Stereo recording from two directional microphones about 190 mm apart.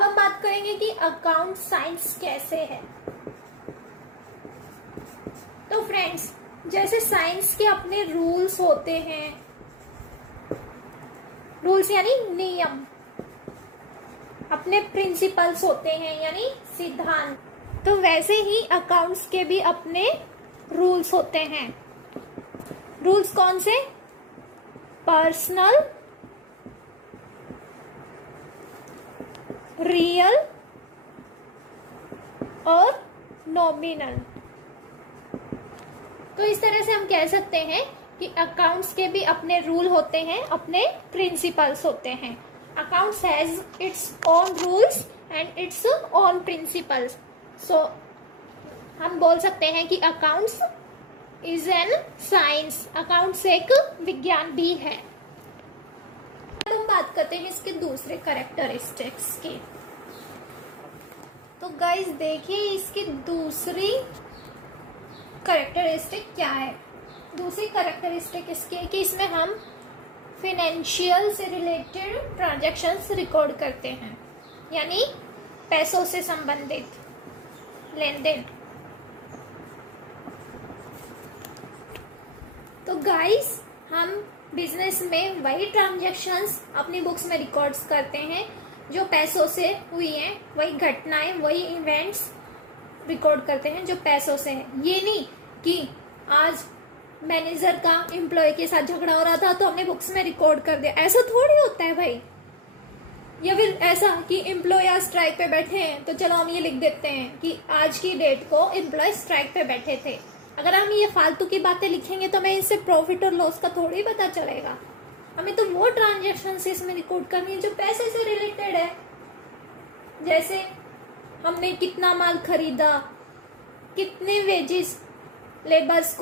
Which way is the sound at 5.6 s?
55° left (ahead or behind).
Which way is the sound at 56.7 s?
45° left (ahead or behind).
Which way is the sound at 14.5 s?
50° left (ahead or behind).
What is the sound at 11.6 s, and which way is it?
A woman's voice, 50° left (ahead or behind).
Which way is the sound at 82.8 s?
55° left (ahead or behind).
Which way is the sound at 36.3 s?
50° left (ahead or behind).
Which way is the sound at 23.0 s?
40° left (ahead or behind).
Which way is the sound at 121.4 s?
50° left (ahead or behind).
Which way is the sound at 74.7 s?
40° left (ahead or behind).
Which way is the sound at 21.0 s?
40° left (ahead or behind).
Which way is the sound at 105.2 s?
50° left (ahead or behind).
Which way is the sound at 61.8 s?
40° left (ahead or behind).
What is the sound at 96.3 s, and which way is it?
A woman's voice, 50° left (ahead or behind).